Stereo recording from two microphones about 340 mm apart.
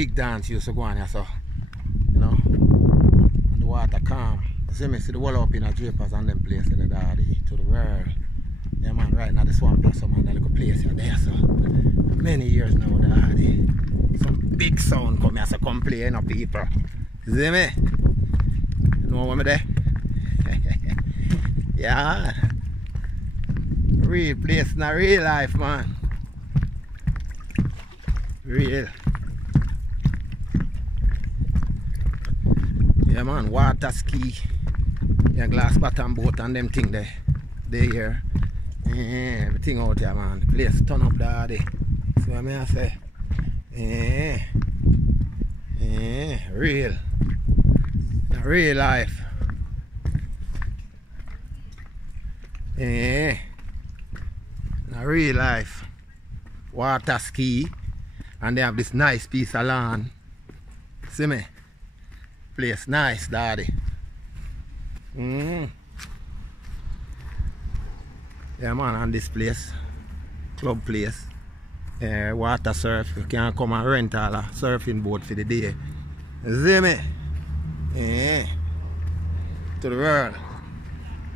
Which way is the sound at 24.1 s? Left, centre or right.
Centre.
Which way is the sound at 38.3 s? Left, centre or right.
Centre.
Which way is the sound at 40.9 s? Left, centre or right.
Centre.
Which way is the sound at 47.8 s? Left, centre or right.
Centre.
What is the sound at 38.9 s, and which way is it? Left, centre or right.
Speech, centre.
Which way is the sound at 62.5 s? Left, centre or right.
Centre.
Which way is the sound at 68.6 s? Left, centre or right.
Centre.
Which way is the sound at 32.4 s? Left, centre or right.
Left.